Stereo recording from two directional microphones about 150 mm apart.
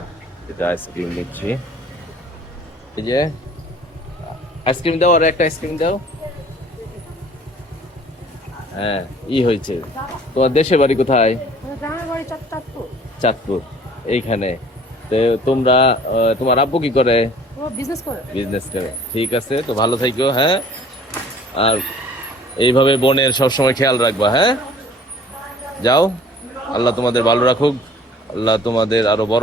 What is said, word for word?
এটা আইসক্রিম নিচ্ছি। এই যে আইসক্রিম দাও, আর একটা আইসক্রিম দাও। হ্যাঁ, ই হয়েছে। তোমার দেশের বাড়ি কোথায়? চাঁদপুর। এইখানে তো তোমরা, তোমার আব্বু কি করে? বিজনেস করে। বিজনেস করে, ঠিক আছে। তো ভালো থাকো, হ্যাঁ। আর এইভাবে বোনের সবসময় খেয়াল রাখবা, হ্যাঁ। যাও, আল্লাহ তোমাদের ভালো রাখুক, আল্লাহ তোমাদের আরো বড়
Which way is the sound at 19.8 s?
30° left (ahead or behind).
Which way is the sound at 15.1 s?
40° left (ahead or behind).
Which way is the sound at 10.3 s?
50° left (ahead or behind).